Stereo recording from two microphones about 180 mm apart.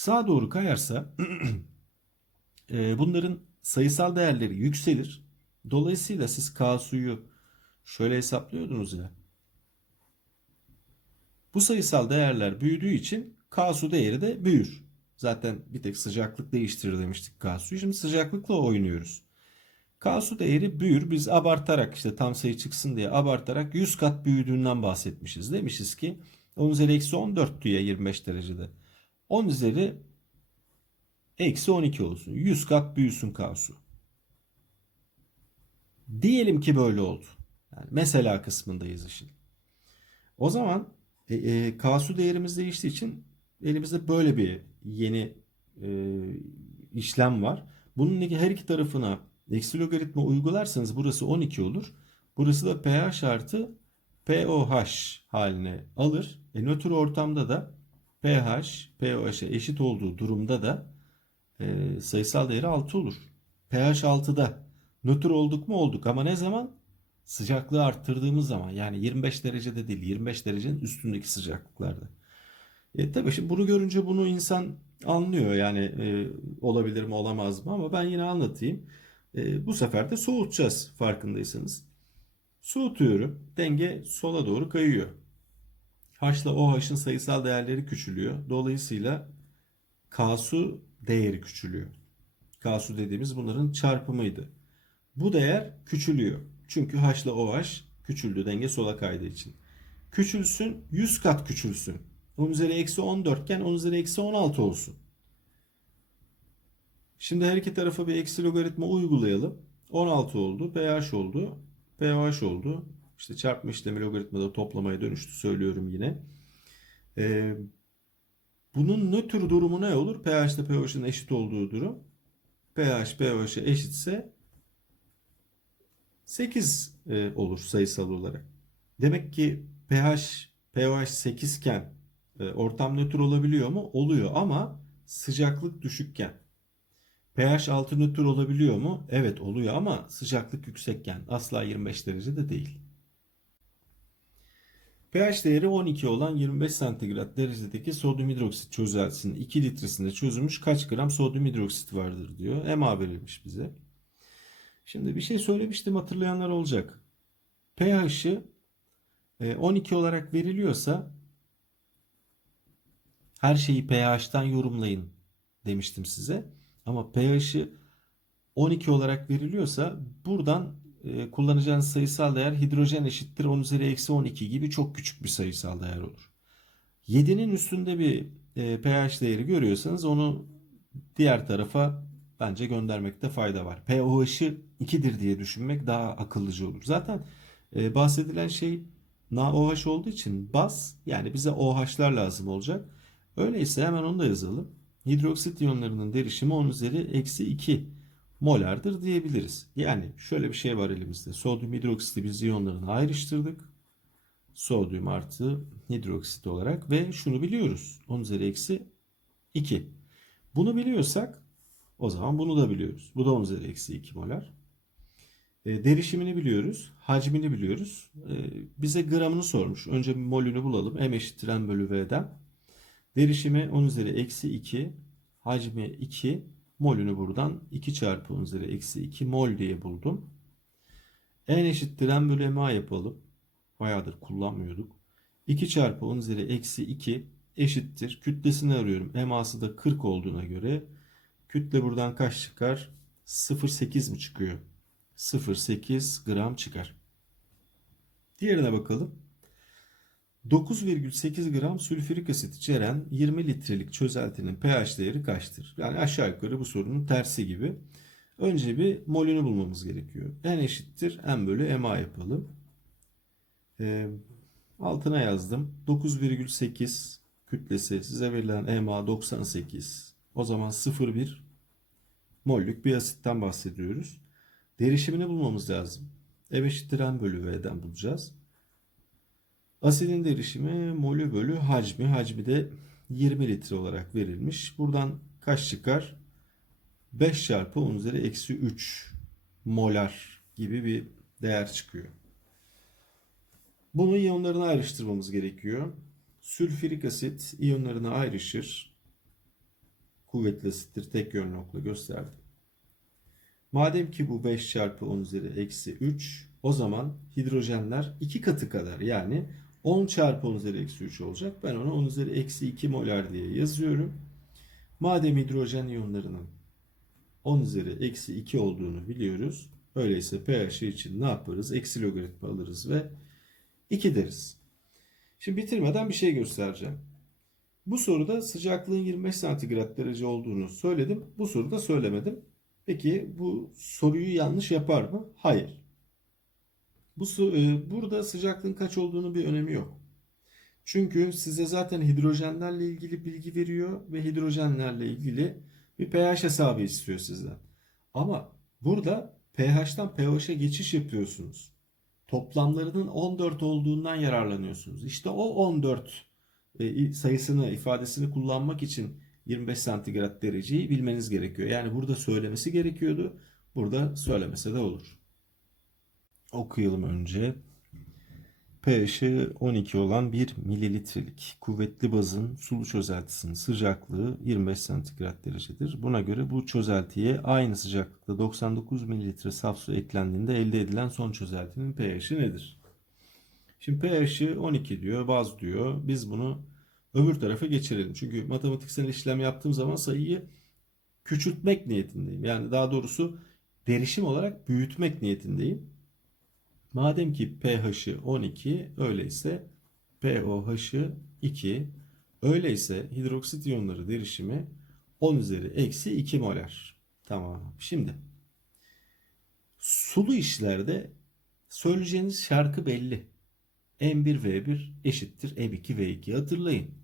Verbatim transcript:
sağa doğru kayarsa e, bunların sayısal değerleri yükselir. Dolayısıyla siz K suyu şöyle hesaplıyordunuz ya. Bu sayısal değerler büyüdüğü için K su değeri de büyür. Zaten bir tek sıcaklık değiştirir demiştik K suyu. Şimdi sıcaklıkla oynuyoruz. K su değeri büyür. Biz abartarak işte tam sayı çıksın diye abartarak yüz kat büyüdüğünden bahsetmişiz. Demişiz ki on üzeri eksi on dörttü ya yirmi beş derecede. on üzeri eksi on iki olsun. yüz kat büyüsün K su. Diyelim ki böyle oldu. Yani mesela kısmındayız işin. O zaman e, e, K su değerimiz değiştiği için elimizde böyle bir yeni e, işlem var. Bunun her iki tarafına eksi logaritma uygularsanız burası on iki olur. Burası da pH artı pOH haline alır. E, nötr ortamda da pH pOH'e eşit olduğu durumda da e, sayısal değeri altı olur. pH altıda nötr olduk mu olduk ama ne zaman? Sıcaklığı arttırdığımız zaman, yani yirmi beş derecede değil, yirmi beş derecenin üstündeki sıcaklıklarda. E tabii şimdi bunu görünce bunu insan anlıyor yani e, olabilir mi olamaz mı, ama ben yine anlatayım. E, bu sefer de soğutacağız farkındaysanız. Soğutuyorum. Denge sola doğru kayıyor. H ile OH'ın sayısal değerleri küçülüyor. Dolayısıyla K su değeri küçülüyor. K su dediğimiz bunların çarpımıydı. Bu değer küçülüyor. Çünkü H ile OH küçüldü. Denge sola kaydığı için. Küçülsün. yüz kat küçülsün. on üzeri eksi on dört iken on üzeri eksi on altı olsun. Şimdi her iki tarafa bir eksi logaritma uygulayalım. on altı oldu. pH oldu. pOH oldu. İşte çarpma işlemi logaritmada toplamaya dönüştü. Söylüyorum yine. Ee, bunun nötr durumu ne olur? pH ile pOH'ın eşit olduğu durum. pH pOH'e eşitse sekiz e, olur sayısal olarak. Demek ki pH pOH sekiz iken e, ortam nötr olabiliyor mu? Oluyor ama sıcaklık düşükken. pH altı nötr olabiliyor mu? Evet oluyor ama sıcaklık yüksekken. Asla yirmi beş derecede değil. pH değeri on iki olan yirmi beş santigrat derecedeki sodyum hidroksit çözeltisinin iki litresinde çözülmüş kaç gram sodyum hidroksit vardır diyor. M A verilmiş bize. Şimdi bir şey söylemiştim, hatırlayanlar olacak. pH'ı on iki olarak veriliyorsa her şeyi pH'tan yorumlayın demiştim size. Ama pH'ı on iki olarak veriliyorsa buradan e, kullanacağınız sayısal değer hidrojen eşittir on üzeri eksi on iki gibi çok küçük bir sayısal değer olur. yedinin üstünde bir e, pH değeri görüyorsanız onu diğer tarafa bence göndermekte fayda var. pOH'ı ikidir diye düşünmek daha akıllıca olur. Zaten e, bahsedilen şey NaOH olduğu için baz, yani bize OH'lar lazım olacak. Öyleyse hemen onu da yazalım. Hidroksit iyonlarının derişimi on üzeri eksi iki molardır diyebiliriz. Yani şöyle bir şey var elimizde. Sodyum hidroksiti biz iyonlarına ayrıştırdık. Sodyum artı hidroksit olarak ve şunu biliyoruz. on üzeri eksi iki. Bunu biliyorsak o zaman bunu da biliyoruz. Bu da on üzeri eksi iki molar. E, derişimini biliyoruz. Hacmini biliyoruz. E, bize gramını sormuş. Önce molünü bulalım. M eşittir M bölü V'den. Derişimi on üzeri eksi iki. Hacmi iki. Molünü buradan iki çarpı on üzeri eksi iki mol diye buldum. N eşittir M bölü M A yapalım. Bayağıdır kullanmıyorduk. iki çarpı on üzeri eksi iki eşittir. Kütlesini arıyorum. M A'sı da kırk olduğuna göre kütle buradan kaç çıkar? sıfır virgül sekiz mi çıkıyor? sıfır virgül sekiz gram çıkar. Diğerine bakalım. dokuz virgül sekiz gram sülfürik asit içeren yirmi litrelik çözeltinin pH değeri kaçtır? Yani aşağı yukarı bu sorunun tersi gibi. Önce bir molünü bulmamız gerekiyor. N eşittir M bölü M A yapalım. E, altına yazdım. dokuz virgül sekiz kütlesi size verilen M A doksan sekiz. O zaman sıfır virgül bir mollük bir asitten bahsediyoruz. Derişimini bulmamız lazım. M eşittir M bölü V'den bulacağız. Asidin derişimi molü bölü hacmi. Hacmi de yirmi litre olarak verilmiş. Buradan kaç çıkar? beş çarpı on üzeri eksi üç molar gibi bir değer çıkıyor. Bunu iyonlarına ayrıştırmamız gerekiyor. Sülfürik asit iyonlarına ayrışır. Kuvvetli asittir. Tek yönlü okla gösterdim. Madem ki bu beş çarpı on üzeri eksi üç, o zaman hidrojenler iki katı kadar, yani on çarpı on üzeri eksi üç olacak. Ben ona on üzeri eksi iki molar diye yazıyorum. Madem hidrojen iyonlarının on üzeri eksi iki olduğunu biliyoruz. Öyleyse pH için ne yaparız? Eksi logaritma alırız ve iki deriz. Şimdi bitirmeden bir şey göstereceğim. Bu soruda sıcaklığın yirmi beş santigrat derece olduğunu söyledim. Bu soruda söylemedim. Peki bu soruyu yanlış yapar mı? Hayır. Bu burada sıcaklığın kaç olduğunu bir önemi yok. Çünkü size zaten hidrojenlerle ilgili bilgi veriyor ve hidrojenlerle ilgili bir pH hesabı istiyor sizden. Ama burada pH'tan pH'e geçiş yapıyorsunuz. Toplamlarının on dört olduğundan yararlanıyorsunuz. İşte o on dört sayısını, ifadesini kullanmak için yirmi beş santigrat dereceyi bilmeniz gerekiyor. Yani burada söylemesi gerekiyordu. Burada söylemese de olur. Okuyalım önce. pH'i on iki olan bir mililitrelik kuvvetli bazın sulu çözeltisinin sıcaklığı yirmi beş santigrat derecedir. Buna göre bu çözeltiye aynı sıcaklıkta doksan dokuz mililitre saf su eklendiğinde elde edilen son çözeltinin pH'i nedir? Şimdi pH'i on iki diyor, baz diyor. Biz bunu öbür tarafa geçirelim. Çünkü matematiksel işlem yaptığım zaman sayıyı küçültmek niyetindeyim. Yani daha doğrusu derişim olarak büyütmek niyetindeyim. Madem ki pH'i on iki, öyleyse pOH'ı iki, öyleyse hidroksit iyonları derişimi on üzeri eksi iki molar. Tamam. Şimdi sulu işlerde söyleyeceğiniz şarkı belli. M bir V bir eşittir M iki V iki. Hatırlayın.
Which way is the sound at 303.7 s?
45° right (ahead or behind).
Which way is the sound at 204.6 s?
40° right (ahead or behind).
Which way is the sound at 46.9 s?
40° right (ahead or behind).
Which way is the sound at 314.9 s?
45° right (ahead or behind).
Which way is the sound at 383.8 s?
40° right (ahead or behind).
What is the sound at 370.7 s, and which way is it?
Speech, 35° right (ahead or behind).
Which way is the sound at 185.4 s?
40° right (ahead or behind).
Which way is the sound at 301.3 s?
45° right (ahead or behind).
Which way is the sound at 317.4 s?
45° right (ahead or behind).